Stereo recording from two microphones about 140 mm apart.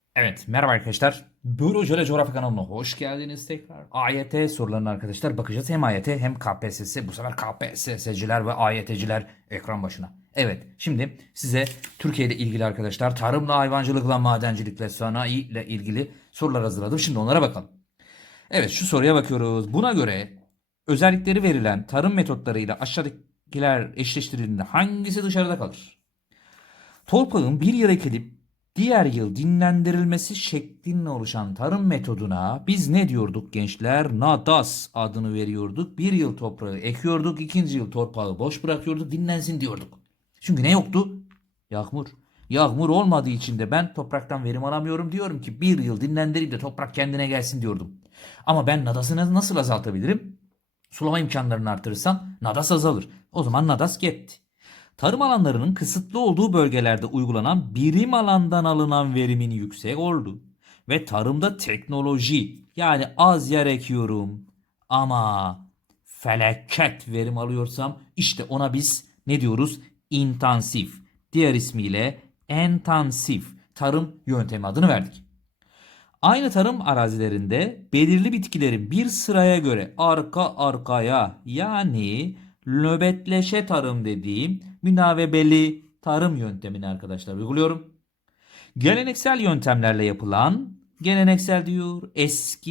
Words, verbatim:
Evet, merhaba arkadaşlar. Buğra Hoca ile Coğrafya kanalına hoş geldiniz tekrar. A Y T sorularına arkadaşlar bakacağız. Hem A Y T hem K P S S. Bu sefer K P S S'ciler ve A Y T'ciler ekran başına. Evet, şimdi size Türkiye ile ilgili arkadaşlar tarımla, hayvancılıkla, madencilikle, sanayi ile ilgili sorular hazırladım. Şimdi onlara bakalım. Evet, şu soruya bakıyoruz. Buna göre özellikleri verilen tarım metotlarıyla aşağıdakiler eşleştirildiğinde hangisi dışarıda kalır? Torpağın bir yıl ekilip diğer yıl dinlendirilmesi şeklinde oluşan tarım metoduna biz ne diyorduk gençler? Nadas adını veriyorduk. Bir yıl toprağı ekiyorduk. İkinci yıl torpağı boş bırakıyorduk. Dinlensin diyorduk. Çünkü ne yoktu? Yağmur. Yağmur olmadığı için de ben topraktan verim alamıyorum. Diyorum ki bir yıl dinlendireyim de toprak kendine gelsin diyordum. Ama ben nadasını nasıl azaltabilirim? Sulama imkanlarını artırırsam nadas azalır. O zaman nadas gitti. Tarım alanlarının kısıtlı olduğu bölgelerde uygulanan birim alandan alınan verimin yüksek oldu. Ve tarımda teknoloji, yani az yer ekiyorum ama felaket verim alıyorsam işte ona biz ne diyoruz? İntensif. Diğer ismiyle intensif tarım yöntemi adını verdik. Aynı tarım arazilerinde belirli bitkilerin bir sıraya göre arka arkaya, yani nöbetleşe tarım dediğim münavebeli tarım yöntemini arkadaşlar uyguluyorum. Geleneksel yöntemlerle yapılan, geleneksel diyor, eski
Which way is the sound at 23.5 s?
40° left (ahead or behind).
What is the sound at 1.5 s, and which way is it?
A man's voice, 50° left (ahead or behind).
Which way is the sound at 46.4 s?
20° left (ahead or behind).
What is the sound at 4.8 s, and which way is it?
A man's voice, 10° left (ahead or behind).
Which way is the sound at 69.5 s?
40° left (ahead or behind).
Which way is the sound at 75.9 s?
45° left (ahead or behind).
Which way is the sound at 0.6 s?
25° left (ahead or behind).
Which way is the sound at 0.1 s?
45° left (ahead or behind).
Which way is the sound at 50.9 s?
5° left (ahead or behind).